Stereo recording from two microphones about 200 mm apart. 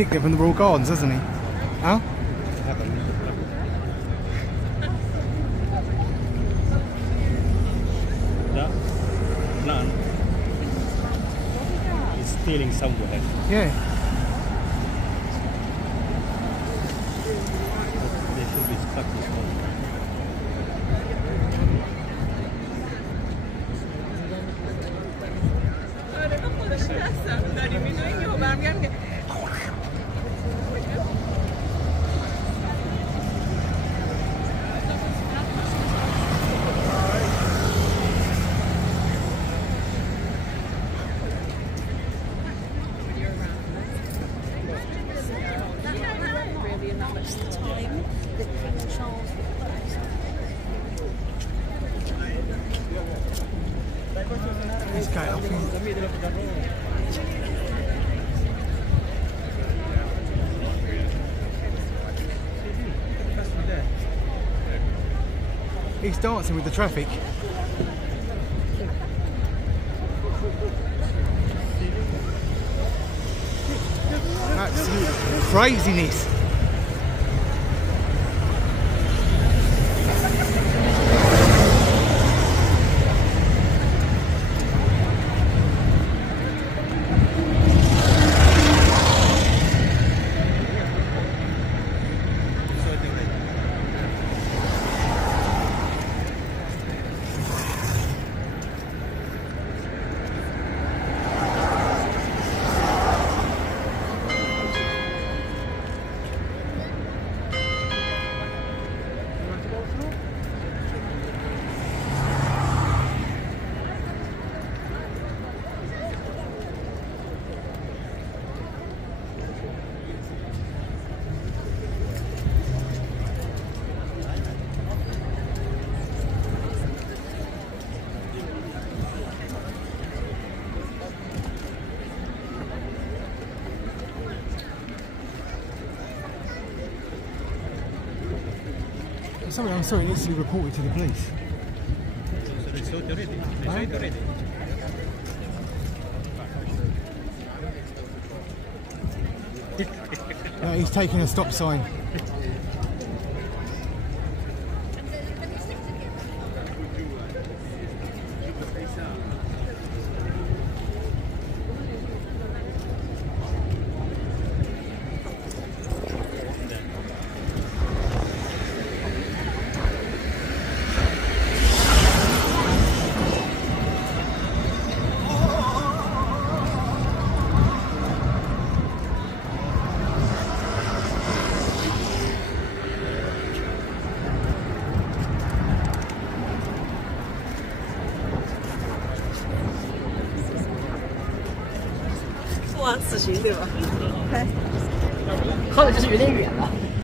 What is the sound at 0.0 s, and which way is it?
Speech, 10° right (ahead or behind).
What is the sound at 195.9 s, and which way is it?
Speech, centre (ahead or behind).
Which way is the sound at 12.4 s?
40° left (ahead or behind).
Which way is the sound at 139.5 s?
20° left (ahead or behind).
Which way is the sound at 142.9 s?
60° left (ahead or behind).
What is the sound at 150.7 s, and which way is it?
Speech, 30° left (ahead or behind).